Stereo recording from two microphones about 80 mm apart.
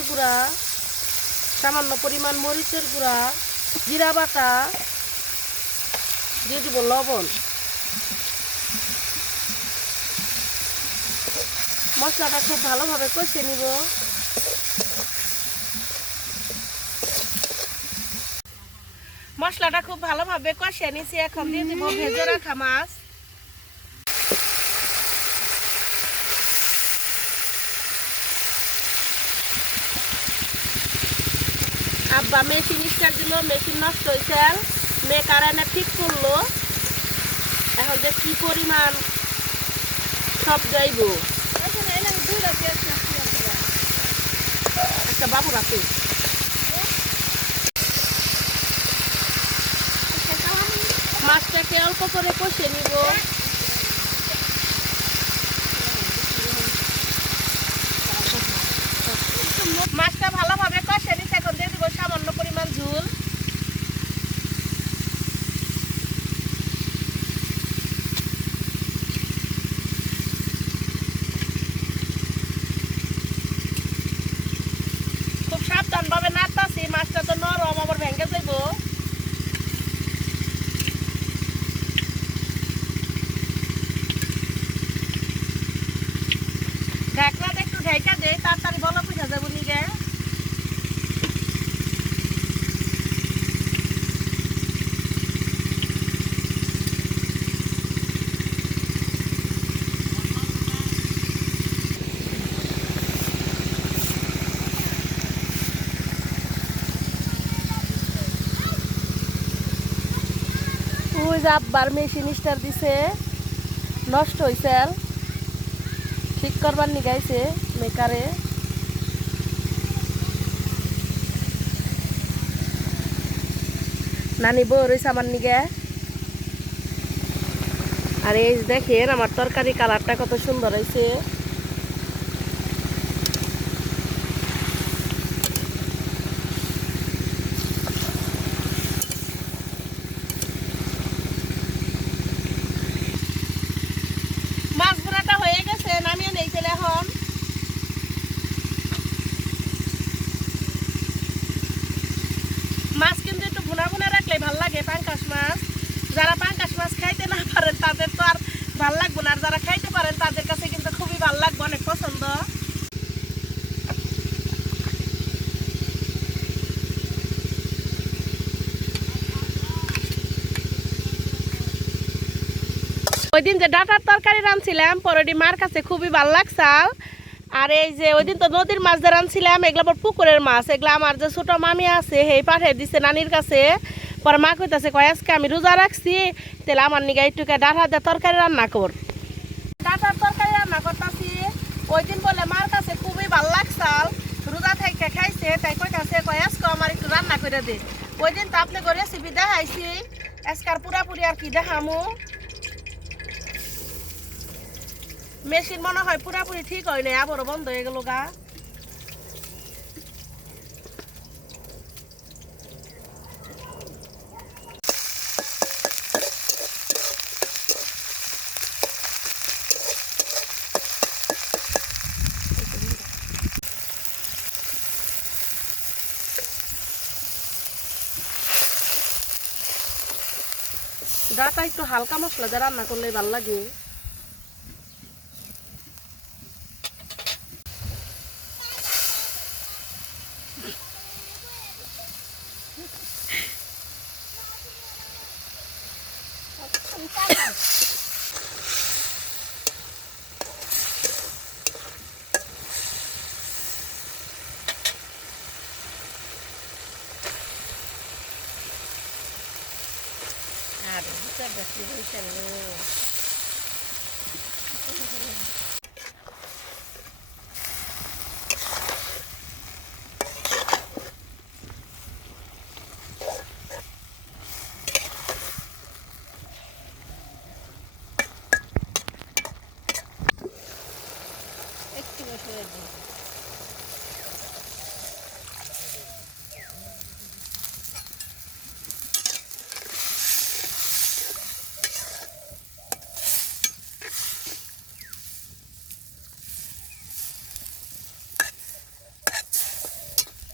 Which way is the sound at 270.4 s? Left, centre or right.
Left.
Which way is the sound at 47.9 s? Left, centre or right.
Right.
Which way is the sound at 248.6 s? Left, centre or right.
Centre.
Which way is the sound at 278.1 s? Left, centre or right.
Left.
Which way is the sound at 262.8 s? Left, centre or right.
Centre.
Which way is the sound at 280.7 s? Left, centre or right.
Centre.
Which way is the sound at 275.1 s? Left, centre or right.
Left.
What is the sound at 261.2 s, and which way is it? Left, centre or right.
Speech, centre.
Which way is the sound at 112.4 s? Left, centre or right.
Right.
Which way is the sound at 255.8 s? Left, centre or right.
Centre.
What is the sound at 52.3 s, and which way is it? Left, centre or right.
Speech, right.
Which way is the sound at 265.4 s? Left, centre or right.
Centre.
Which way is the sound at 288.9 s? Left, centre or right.
Centre.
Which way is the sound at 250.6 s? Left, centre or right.
Right.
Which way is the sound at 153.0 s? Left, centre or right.
Centre.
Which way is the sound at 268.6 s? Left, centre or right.
Left.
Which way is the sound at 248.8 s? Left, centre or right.
Centre.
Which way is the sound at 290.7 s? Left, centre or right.
Centre.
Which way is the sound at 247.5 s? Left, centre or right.
Centre.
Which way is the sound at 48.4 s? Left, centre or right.
Right.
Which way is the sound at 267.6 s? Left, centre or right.
Left.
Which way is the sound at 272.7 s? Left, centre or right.
Left.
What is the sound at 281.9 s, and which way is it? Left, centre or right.
Vehicle, centre.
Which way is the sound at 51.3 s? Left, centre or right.
Right.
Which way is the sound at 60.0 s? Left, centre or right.
Centre.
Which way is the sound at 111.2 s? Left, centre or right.
Right.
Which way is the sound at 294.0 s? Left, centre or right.
Centre.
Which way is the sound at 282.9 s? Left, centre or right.
Centre.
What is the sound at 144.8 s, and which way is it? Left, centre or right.
Vehicle, centre.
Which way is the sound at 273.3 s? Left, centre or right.
Left.